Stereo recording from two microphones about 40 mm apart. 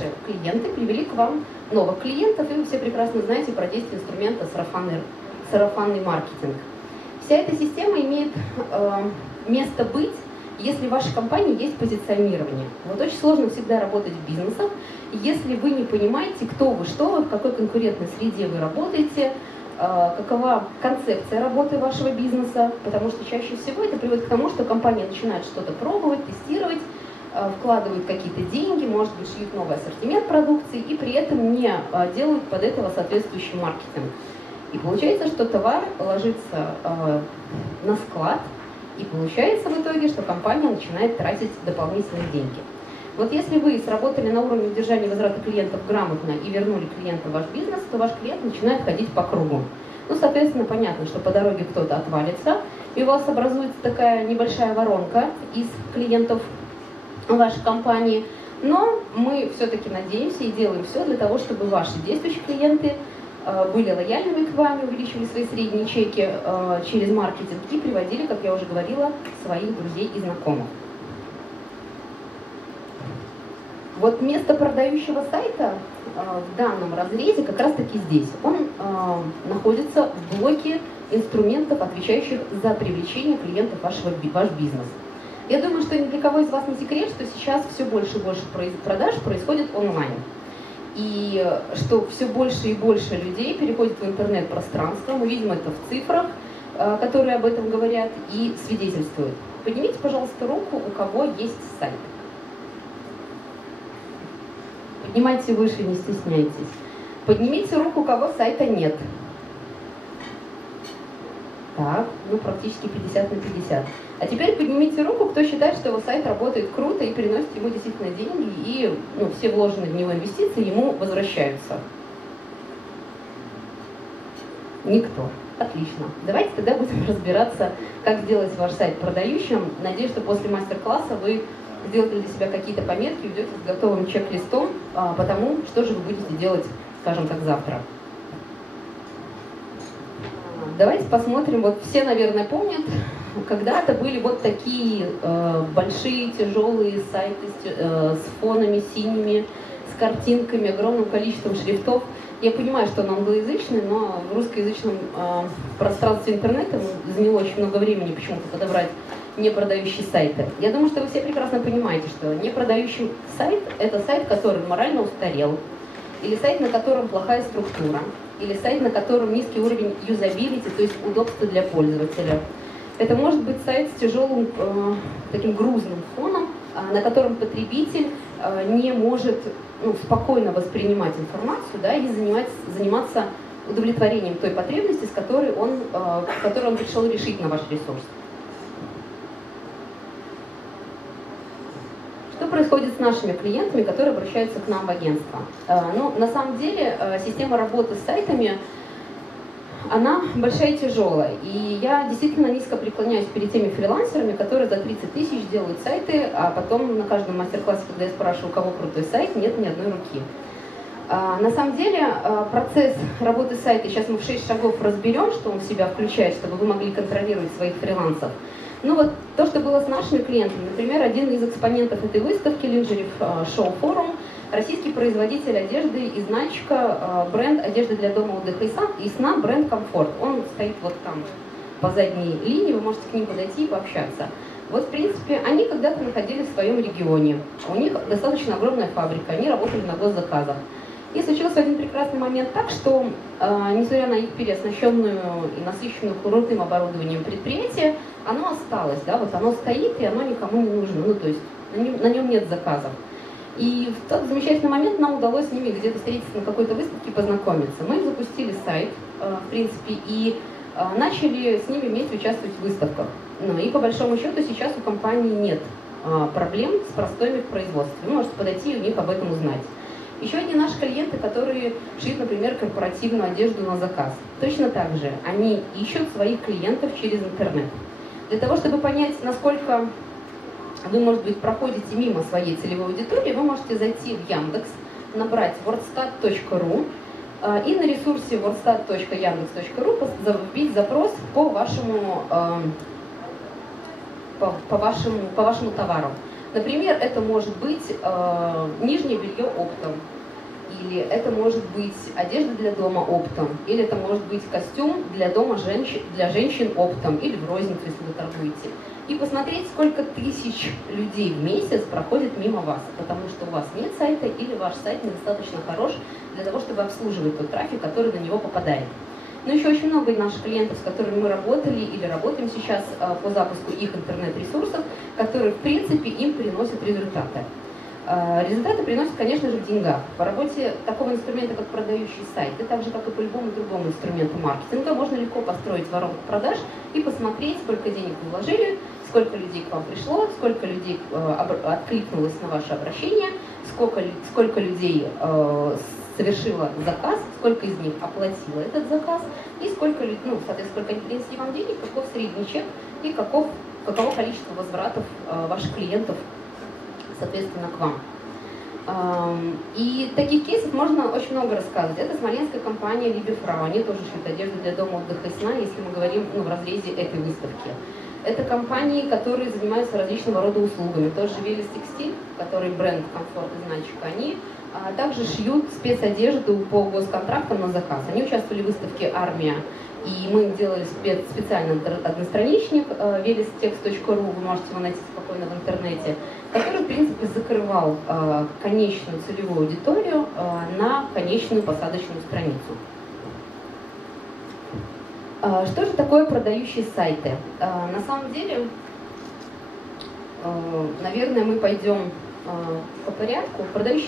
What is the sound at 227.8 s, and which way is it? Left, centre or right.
A woman's voice, left.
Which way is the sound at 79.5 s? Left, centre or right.
Left.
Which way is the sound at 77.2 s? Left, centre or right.
Left.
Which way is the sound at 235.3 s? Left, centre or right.
Left.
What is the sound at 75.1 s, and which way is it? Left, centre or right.
A woman's voice, centre.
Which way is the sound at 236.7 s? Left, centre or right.
Centre.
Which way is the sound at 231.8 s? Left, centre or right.
Left.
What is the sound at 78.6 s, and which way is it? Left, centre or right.
Speech, centre.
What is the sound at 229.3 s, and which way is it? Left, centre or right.
Speech, centre.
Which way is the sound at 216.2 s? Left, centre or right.
Centre.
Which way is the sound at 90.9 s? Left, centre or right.
Left.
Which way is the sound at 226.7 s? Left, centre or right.
Right.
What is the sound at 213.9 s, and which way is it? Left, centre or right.
A woman's voice, left.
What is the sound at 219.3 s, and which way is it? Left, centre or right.
A woman's voice, left.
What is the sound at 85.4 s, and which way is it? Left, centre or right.
Speech, left.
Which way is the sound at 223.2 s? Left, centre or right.
Centre.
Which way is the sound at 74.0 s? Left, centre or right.
Left.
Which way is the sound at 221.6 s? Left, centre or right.
Left.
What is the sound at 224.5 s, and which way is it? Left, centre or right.
A woman's voice, left.